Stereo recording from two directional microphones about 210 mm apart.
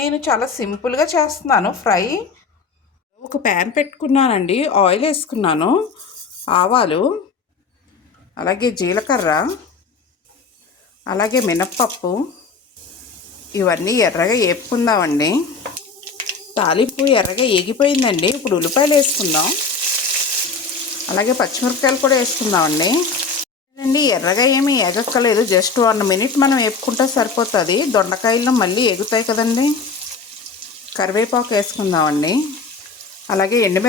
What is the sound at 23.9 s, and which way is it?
Speech, 20° left (ahead or behind).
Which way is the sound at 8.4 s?
20° left (ahead or behind).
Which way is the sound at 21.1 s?
15° left (ahead or behind).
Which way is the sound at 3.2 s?
40° left (ahead or behind).